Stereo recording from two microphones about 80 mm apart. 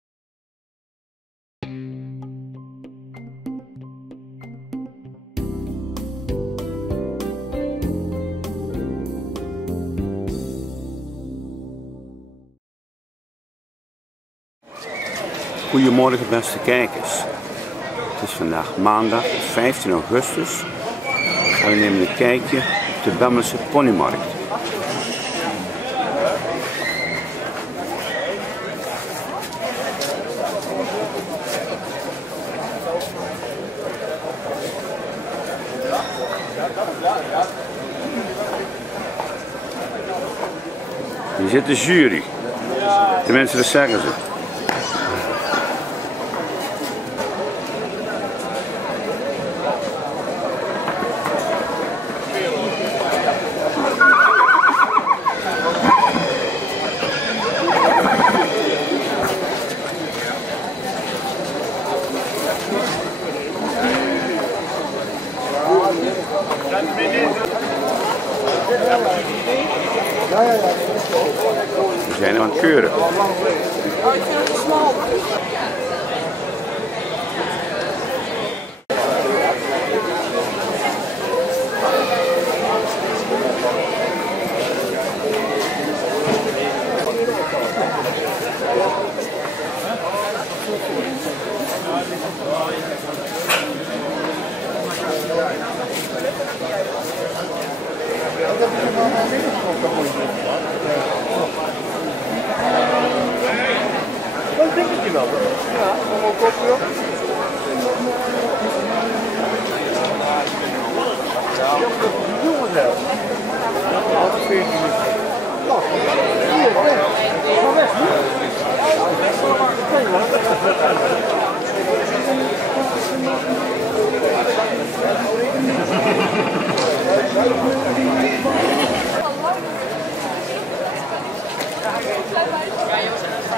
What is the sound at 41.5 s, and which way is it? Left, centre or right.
Speech, centre.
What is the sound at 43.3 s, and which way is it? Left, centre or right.
Speech, centre.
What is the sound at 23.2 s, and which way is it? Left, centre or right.
Speech, centre.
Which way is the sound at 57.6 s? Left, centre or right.
Left.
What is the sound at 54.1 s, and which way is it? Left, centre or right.
Neigh, left.